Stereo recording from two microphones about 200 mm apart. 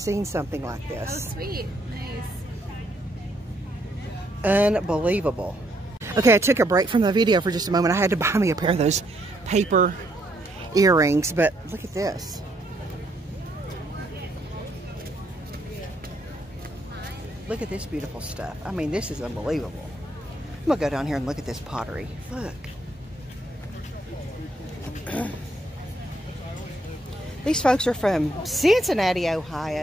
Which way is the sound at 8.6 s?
35° right (ahead or behind).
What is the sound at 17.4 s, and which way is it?
A woman's voice, 5° right (ahead or behind).